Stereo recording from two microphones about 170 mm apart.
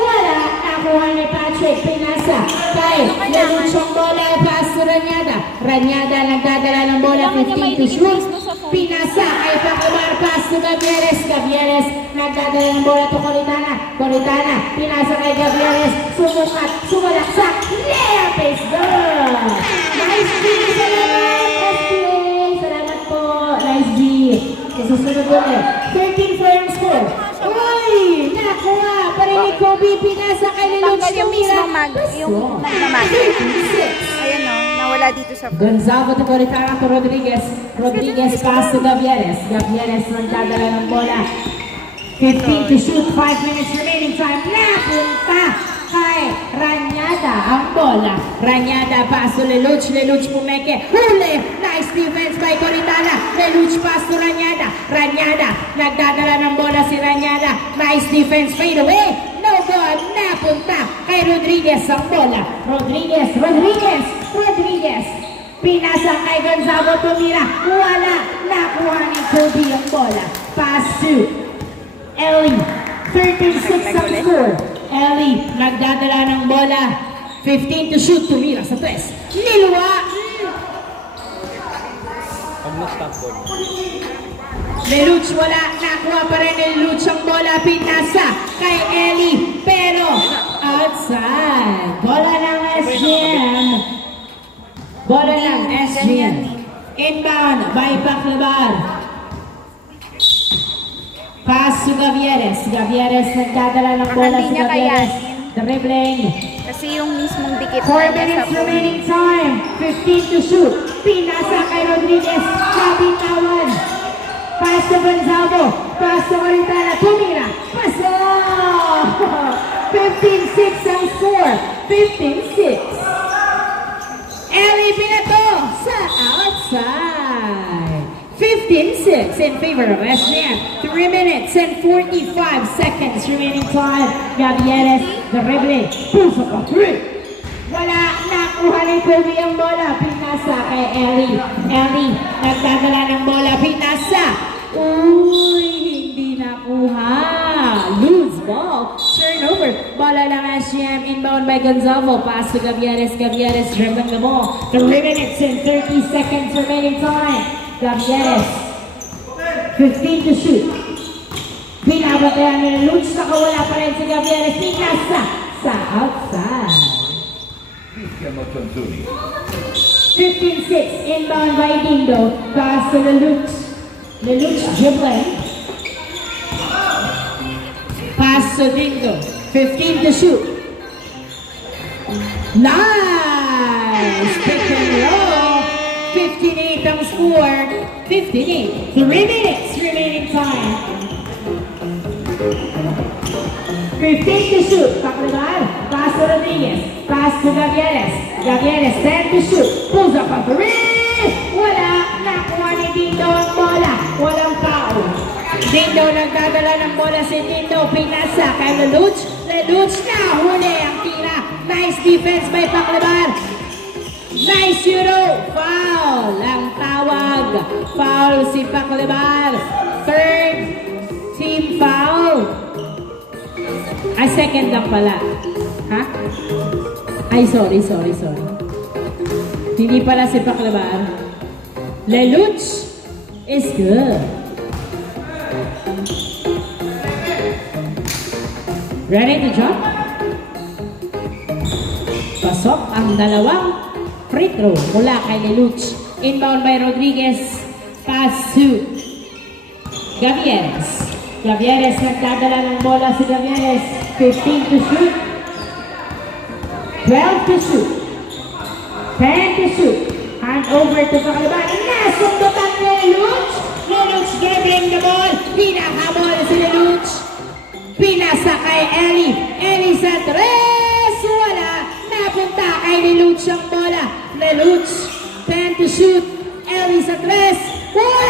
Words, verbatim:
Ranyada nagdadala ng bola fifteen to shoot. Pinasa kay Pangumar, pass to Gavieres. Gavieres nagdadala ng bola to Coritana. Coritana pinasa kay Gavieres. Sumukat, sumalaksak. Layup is good. Nice G. Salamat S P A. Salamat po. Nice G. Susunod ulit. thirteen for yung score. Uy! Nakuha! Parinig ko, B. Pinasa kay Lilog Sumira. Yung mismo mag. Yung mag. Ayan o. Nawala dito sa Gonzalo to Coritana to Rodriguez. Rodriguez pass to Gavieres. Gavieres nagdadala ng bola. fifteen to shoot. five minutes remaining time. Napunta kay Ranyada ang bola. Ranyada pass to Leluch. Leluch pumeke. Huli! Nice defense by Coritana. Leluch pass to Ranyada. Ranyada nagdadala ng bola si Ranyada. Nice defense. Fade away. No good. Napunta kay Rodriguez ang bola. Rodriguez. Rodriguez. Rodriguez. Pinasa kay Gonzalo tumira. Wala. Nakuha ni Kobe ang bola. Pass to Ellie. thirteen six ang score. Ellie nagdadala ng bola. fifteen to shoot. Tumira sa tres. Nilwa. Leluch wala. Nakuha pa rin ni Leluch ang bola. Pinasa kay Ellie. Pero outside. Bola ng S G M. Bola ng S G M. Inbound by Paclabar. Pass to Gavieres. Gavieres nagdadala ng bola si Gavieres. Dribbling. Kasi yung mismong dikit. four minutes remaining time. fifteen to shoot. Pinasa kay Rodriguez. Kapitawan. Pass to Gonzalo. Pass to Coritana. Tumira. Paso! fifteen six ang score. fifteen six. Ellie Pinato sa outside. fifteen six in favor of S G M. three minutes and forty-five seconds remaining time. Gavieres, dribbling. Puso ka. three. Wala. Nakuha ni Kobe ang bola. Pinasa kay Ellie. Ellie, nagdadala ng bola. Pinasa. Uy, hindi nakuha. Loose ball. Turnover. Bola ng S G M. Inbound by Gonzalo. Pass to Gavieres. Gavieres dribbling the ball. three minutes and thirty seconds remaining time. Gavieres. fifteen to shoot. Binabatayan ni Leluch. Nakawala pa rin si Gavieres. Pinasa sa outside. fifteen six. Inbound by Dindo. Pass to Leluch. Leluch dribbling. Pass to Dindo. fifteen to shoot. Nice! Pick and roll. fifteen eight ang score. fifteen eight. three minutes remaining time. fifteen to shoot. Paclabar. Pass to Rodriguez. Pass to Gavieres. Gavieres. ten to shoot. Pulls up a three. Wala. Nakuha ni Dindo ang bola. Walang foul. Dindo nagdadala ng bola si Dindo. Pinasa kay Leluch. Leluch na huli ang tira. Nice defense by Paclabar. Nice Euro! Foul! Ang tawag. Foul si Paclabar. Third team foul. Ay, second lang pala. Ha? Ay, sorry, sorry, sorry. Hindi pala si Paclabar. Leluch is good. Ready to jump? Pasok ang dalawang free throw mula kay Leluch. Inbound by Rodriguez. Pass to Gavieres. Gavieres nagdadala ng bola si Gavieres. fifteen to shoot. twelve to shoot. ten to shoot. Hand over to Paclabar. Nasundutan ni Leluch. Leluch dribbling the ball. Hinahabol si Leluch. Pinasa kay Ellie. Ellie sa tres. Wala. Napunta kay Leluch ang bola. Leluch, ten to shoot. Ellie sa tres. Wala!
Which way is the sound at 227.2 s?
65° right (ahead or behind).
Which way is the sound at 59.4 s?
65° right (ahead or behind).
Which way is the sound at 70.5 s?
20° left (ahead or behind).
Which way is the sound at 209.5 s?
65° right (ahead or behind).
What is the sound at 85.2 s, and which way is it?
Speech, 65° right (ahead or behind).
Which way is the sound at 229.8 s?
65° right (ahead or behind).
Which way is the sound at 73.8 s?
5° right (ahead or behind).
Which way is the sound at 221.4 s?
65° right (ahead or behind).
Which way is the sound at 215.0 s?
65° right (ahead or behind).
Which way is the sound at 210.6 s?
65° right (ahead or behind).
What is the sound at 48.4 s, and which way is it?
A woman's voice, 65° right (ahead or behind).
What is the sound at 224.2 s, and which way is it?
A woman's voice, 65° right (ahead or behind).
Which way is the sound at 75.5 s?
45° right (ahead or behind).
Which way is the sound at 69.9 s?
15° left (ahead or behind).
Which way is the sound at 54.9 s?
65° right (ahead or behind).